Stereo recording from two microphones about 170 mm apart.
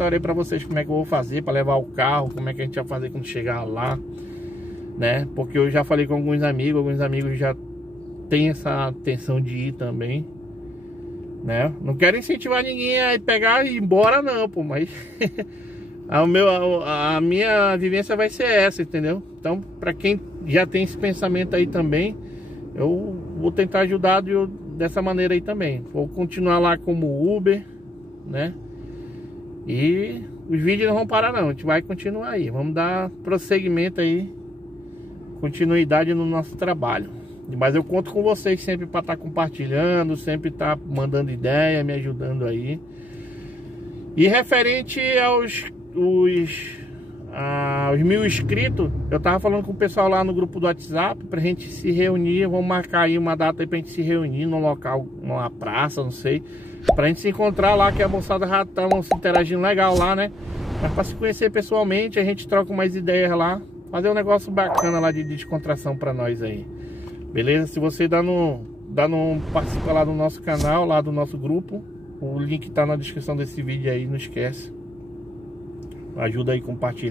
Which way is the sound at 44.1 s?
10° right (ahead or behind).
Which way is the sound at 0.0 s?
15° right (ahead or behind).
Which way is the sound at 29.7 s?
10° right (ahead or behind).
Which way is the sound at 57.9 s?
Centre (ahead or behind).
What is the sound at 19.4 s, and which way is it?
Speech, 10° right (ahead or behind).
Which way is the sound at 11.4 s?
10° right (ahead or behind).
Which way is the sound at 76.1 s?
10° right (ahead or behind).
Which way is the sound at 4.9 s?
10° right (ahead or behind).